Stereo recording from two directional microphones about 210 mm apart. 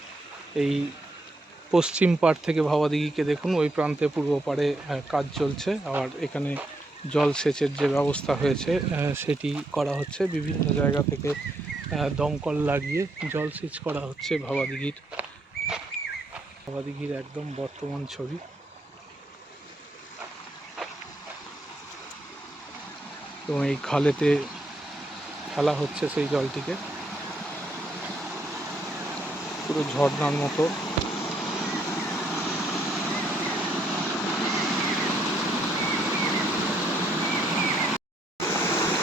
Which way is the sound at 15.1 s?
5° right (ahead or behind).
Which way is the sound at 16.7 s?
30° right (ahead or behind).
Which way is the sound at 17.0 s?
5° right (ahead or behind).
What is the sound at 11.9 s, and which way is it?
Speech, centre (ahead or behind).